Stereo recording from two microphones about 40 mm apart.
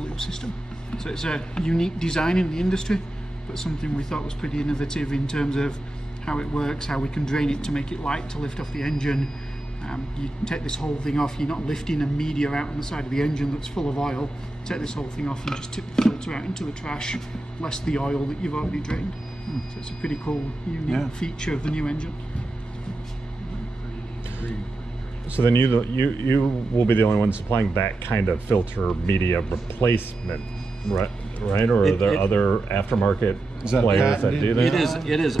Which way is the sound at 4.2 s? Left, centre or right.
Left.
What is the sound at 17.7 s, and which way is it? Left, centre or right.
Speech, centre.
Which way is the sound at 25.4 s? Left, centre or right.
Left.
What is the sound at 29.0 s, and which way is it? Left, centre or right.
Speech, left.